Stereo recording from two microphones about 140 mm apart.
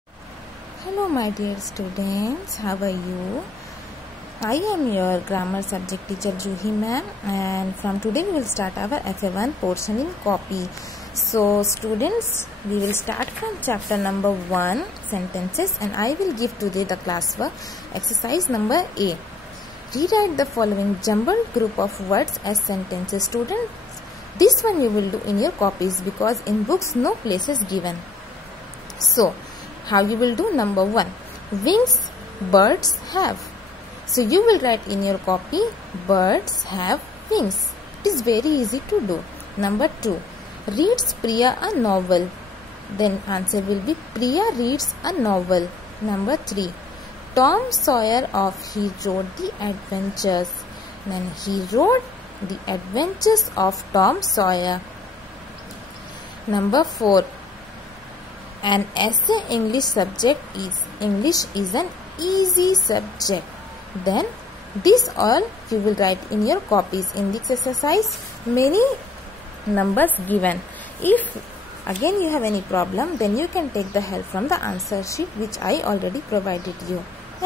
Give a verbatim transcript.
Hello my dear students, how are you? I am your grammar subject teacher Juhi ma'am, and from today we will start our F A one portion in copy. So students, we will start from chapter number one, sentences, and I will give today the classwork exercise number A. Rewrite the following jumbled group of words as sentences. Students, this one you will do in your copies because in books no place is given. So how you will do? Number one, wings birds have. So you will write in your copy, birds have wings. It is very easy to do. Number two, reads Priya a novel? Then answer will be Priya reads a novel. Number three, Tom Sawyer of he wrote the adventures. Then he wrote the adventures of Tom Sawyer. Number four, an essay English subject is. English is an easy subject. Then this all you will write in your copies. In this exercise many numbers given. If again you have any problem, then you can take the help from the answer sheet which I already provided you.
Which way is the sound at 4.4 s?
20° left (ahead or behind).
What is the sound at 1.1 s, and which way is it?
A woman's voice, 25° left (ahead or behind).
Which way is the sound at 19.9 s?
25° left (ahead or behind).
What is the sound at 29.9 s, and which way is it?
Speech, 25° left (ahead or behind).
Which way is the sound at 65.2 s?
25° left (ahead or behind).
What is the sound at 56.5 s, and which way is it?
A woman's voice, 30° left (ahead or behind).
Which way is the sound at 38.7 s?
25° left (ahead or behind).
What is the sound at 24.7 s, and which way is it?
Speech, 25° left (ahead or behind).